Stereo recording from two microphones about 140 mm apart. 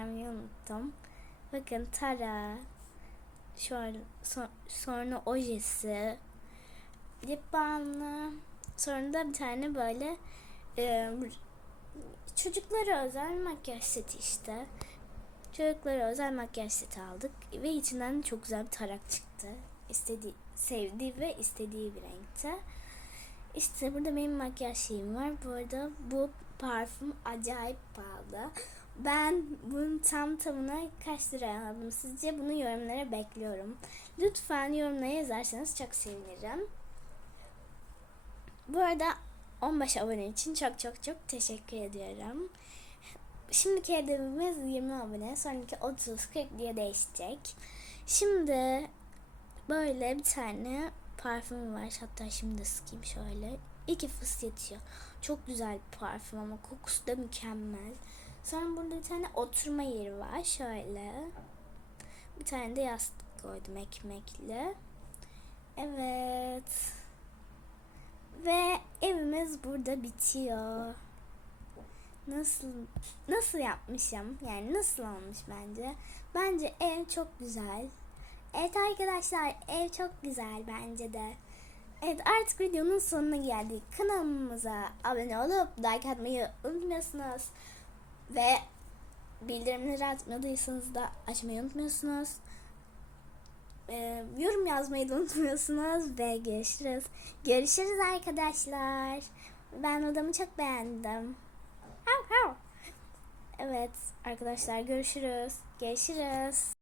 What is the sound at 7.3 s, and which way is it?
A woman's voice, 15° left (ahead or behind).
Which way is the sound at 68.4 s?
15° left (ahead or behind).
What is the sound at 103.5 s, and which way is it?
A woman's voice, 15° left (ahead or behind).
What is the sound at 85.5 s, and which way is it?
A woman's voice, 25° left (ahead or behind).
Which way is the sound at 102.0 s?
15° left (ahead or behind).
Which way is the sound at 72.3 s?
15° left (ahead or behind).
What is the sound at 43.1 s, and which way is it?
A woman's voice, 5° left (ahead or behind).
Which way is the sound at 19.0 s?
15° left (ahead or behind).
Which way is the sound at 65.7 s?
15° left (ahead or behind).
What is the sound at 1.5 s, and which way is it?
A woman's voice, 10° left (ahead or behind).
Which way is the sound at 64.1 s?
10° left (ahead or behind).